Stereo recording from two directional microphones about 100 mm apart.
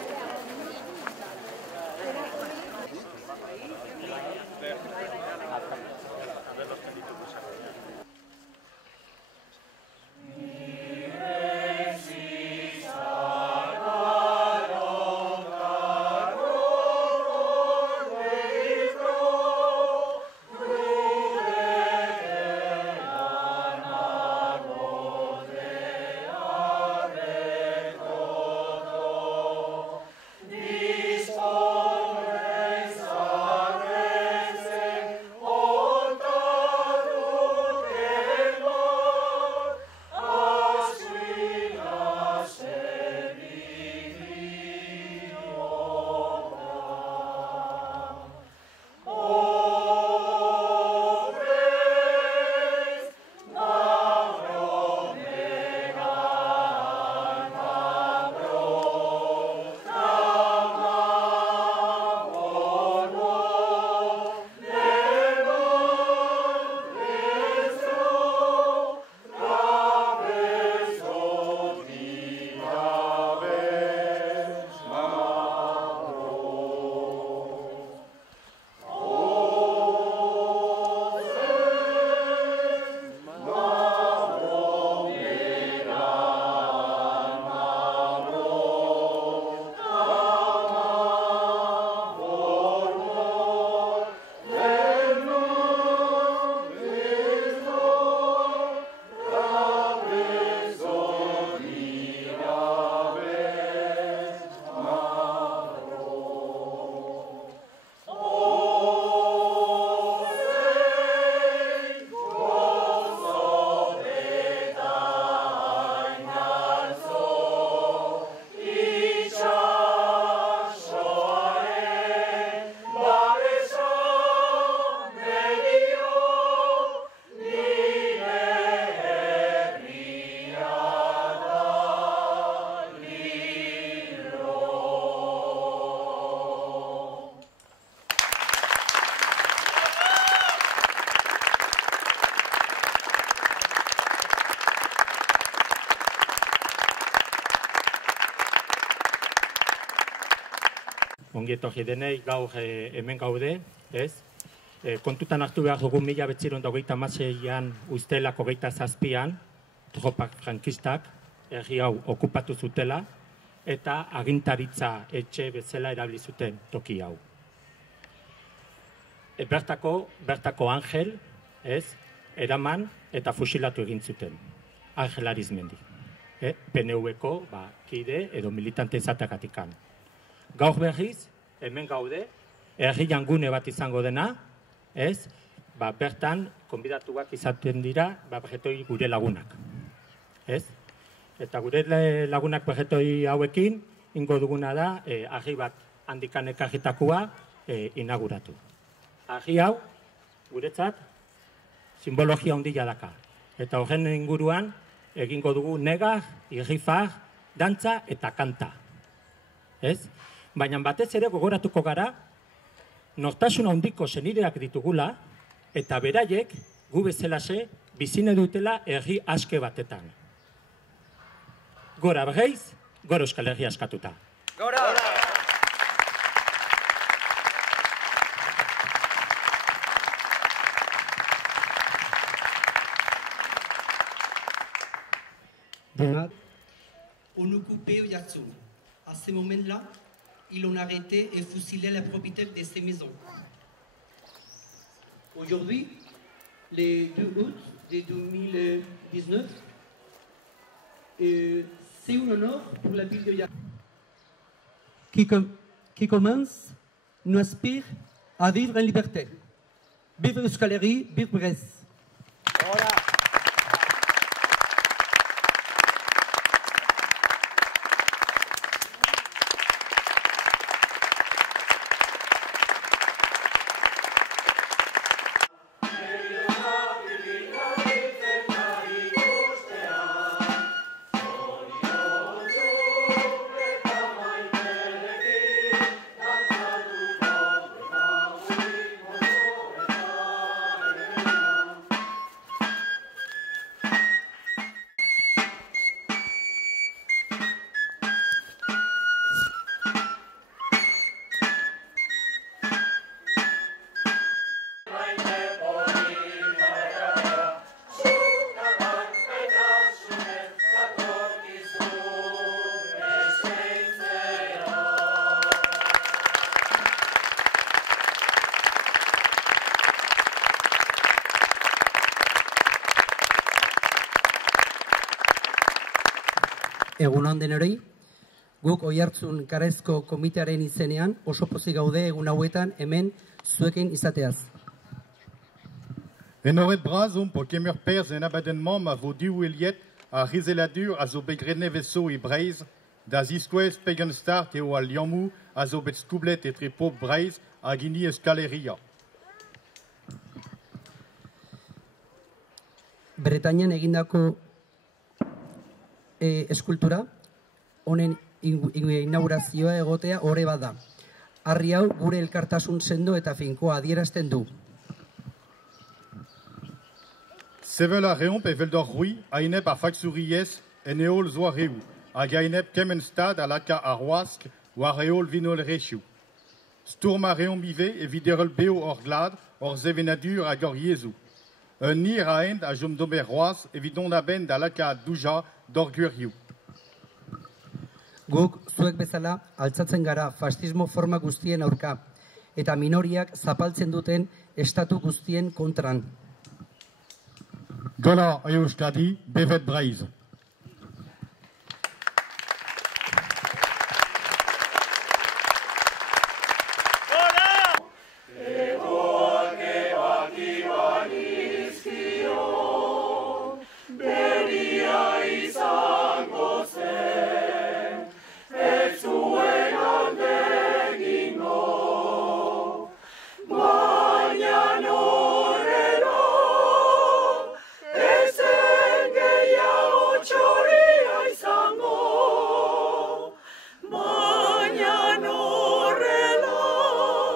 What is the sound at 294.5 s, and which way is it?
Music, 25° left (ahead or behind).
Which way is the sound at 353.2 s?
15° right (ahead or behind).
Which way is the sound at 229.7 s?
40° left (ahead or behind).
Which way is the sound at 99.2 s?
35° right (ahead or behind).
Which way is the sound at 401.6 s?
55° left (ahead or behind).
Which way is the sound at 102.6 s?
30° right (ahead or behind).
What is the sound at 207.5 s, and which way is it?
Speech, 5° right (ahead or behind).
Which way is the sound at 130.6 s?
15° right (ahead or behind).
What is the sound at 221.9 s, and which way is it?
Speech, centre (ahead or behind).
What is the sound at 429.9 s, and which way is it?
A capella, 15° right (ahead or behind).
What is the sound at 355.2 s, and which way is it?
Chop, 5° right (ahead or behind).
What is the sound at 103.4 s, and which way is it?
Music, 35° right (ahead or behind).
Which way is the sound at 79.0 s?
35° right (ahead or behind).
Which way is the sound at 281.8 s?
25° left (ahead or behind).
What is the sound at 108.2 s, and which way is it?
Choir, 30° right (ahead or behind).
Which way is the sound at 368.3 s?
15° right (ahead or behind).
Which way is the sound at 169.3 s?
5° right (ahead or behind).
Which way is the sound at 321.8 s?
60° left (ahead or behind).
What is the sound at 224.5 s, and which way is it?
Speech, 15° left (ahead or behind).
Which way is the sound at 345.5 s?
15° right (ahead or behind).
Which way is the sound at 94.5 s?
35° right (ahead or behind).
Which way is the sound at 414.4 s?
5° right (ahead or behind).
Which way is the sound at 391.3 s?
15° right (ahead or behind).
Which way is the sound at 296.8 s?
25° left (ahead or behind).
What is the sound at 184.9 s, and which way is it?
A man's voice, 5° right (ahead or behind).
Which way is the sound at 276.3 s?
20° left (ahead or behind).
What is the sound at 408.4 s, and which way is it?
Choir, 10° right (ahead or behind).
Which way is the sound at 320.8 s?
35° left (ahead or behind).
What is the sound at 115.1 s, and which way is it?
Chant, 25° right (ahead or behind).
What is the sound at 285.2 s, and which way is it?
Music, 25° left (ahead or behind).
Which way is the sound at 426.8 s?
30° left (ahead or behind).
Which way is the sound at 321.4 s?
40° left (ahead or behind).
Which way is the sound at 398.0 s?
15° right (ahead or behind).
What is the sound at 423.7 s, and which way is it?
Choir, 25° right (ahead or behind).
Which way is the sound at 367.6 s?
15° right (ahead or behind).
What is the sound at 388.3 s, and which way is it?
A man's voice, 15° right (ahead or behind).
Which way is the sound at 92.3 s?
40° right (ahead or behind).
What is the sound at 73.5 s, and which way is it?
Chant, 25° right (ahead or behind).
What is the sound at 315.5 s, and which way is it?
Applause, 40° left (ahead or behind).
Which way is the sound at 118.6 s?
20° right (ahead or behind).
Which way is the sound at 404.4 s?
15° left (ahead or behind).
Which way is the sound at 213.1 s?
Centre (ahead or behind).